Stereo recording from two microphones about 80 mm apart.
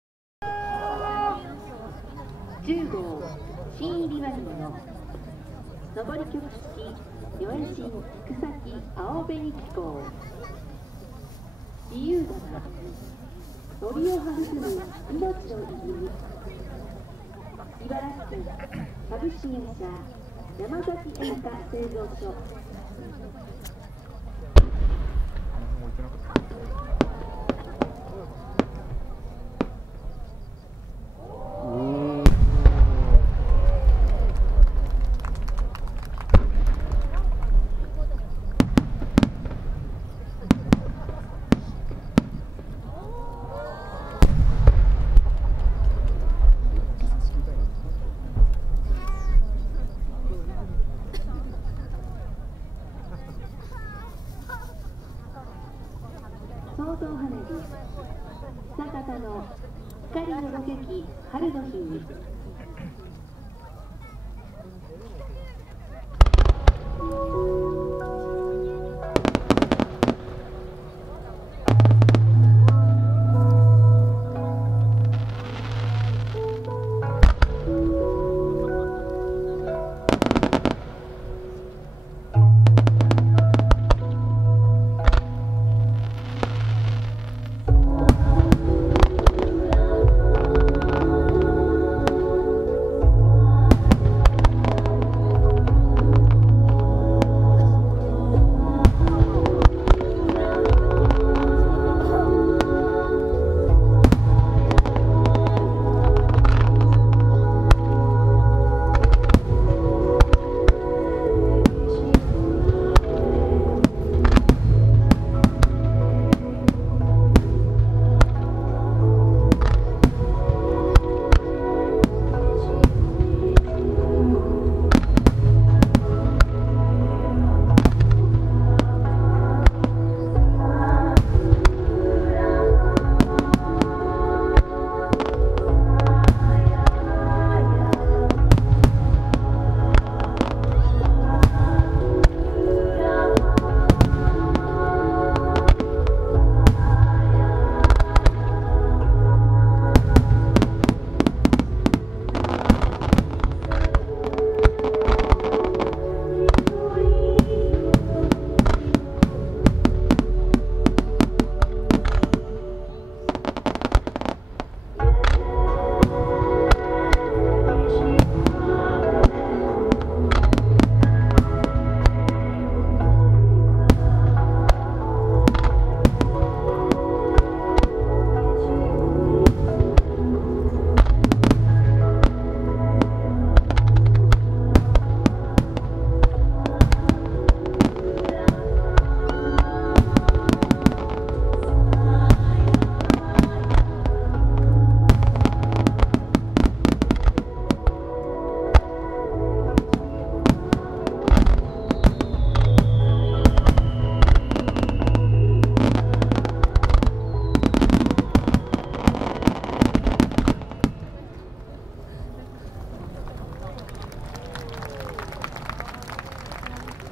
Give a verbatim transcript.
じゅう号新入り割物上り局式与江新草木青紅機構自由玉鳥を育む命の泉茨城県株式会社山崎演歌製造所創造花火久方の光のロケ機春の日に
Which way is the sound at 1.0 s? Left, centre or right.
Centre.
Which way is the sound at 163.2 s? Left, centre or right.
Centre.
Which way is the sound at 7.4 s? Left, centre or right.
Centre.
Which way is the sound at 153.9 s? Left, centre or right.
Centre.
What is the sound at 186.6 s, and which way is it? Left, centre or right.
Fireworks, centre.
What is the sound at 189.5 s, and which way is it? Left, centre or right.
Music, centre.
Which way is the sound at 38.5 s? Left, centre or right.
Centre.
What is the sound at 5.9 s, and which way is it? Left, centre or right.
A woman's voice, centre.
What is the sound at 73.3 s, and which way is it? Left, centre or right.
Music, centre.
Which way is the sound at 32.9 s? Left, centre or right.
Centre.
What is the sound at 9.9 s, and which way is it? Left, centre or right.
Speech, left.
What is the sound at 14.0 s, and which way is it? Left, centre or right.
Speech, left.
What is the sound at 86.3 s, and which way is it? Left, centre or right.
Music, centre.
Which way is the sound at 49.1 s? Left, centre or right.
Left.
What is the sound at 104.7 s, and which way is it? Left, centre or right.
Music, centre.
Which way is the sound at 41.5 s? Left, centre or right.
Centre.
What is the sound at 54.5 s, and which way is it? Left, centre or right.
Vehicle, left.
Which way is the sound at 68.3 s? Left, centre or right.
Centre.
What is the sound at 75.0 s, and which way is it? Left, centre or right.
Music, centre.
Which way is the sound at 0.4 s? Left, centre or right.
Centre.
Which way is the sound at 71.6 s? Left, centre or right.
Centre.